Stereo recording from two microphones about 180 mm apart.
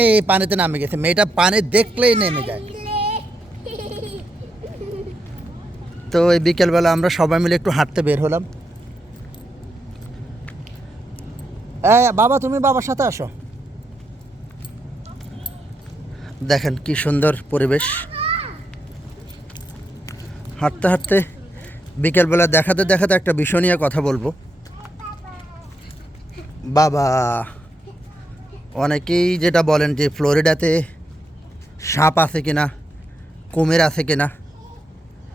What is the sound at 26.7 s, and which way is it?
A man's voice, 20° left (ahead or behind).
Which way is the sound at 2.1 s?
30° right (ahead or behind).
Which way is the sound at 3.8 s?
50° right (ahead or behind).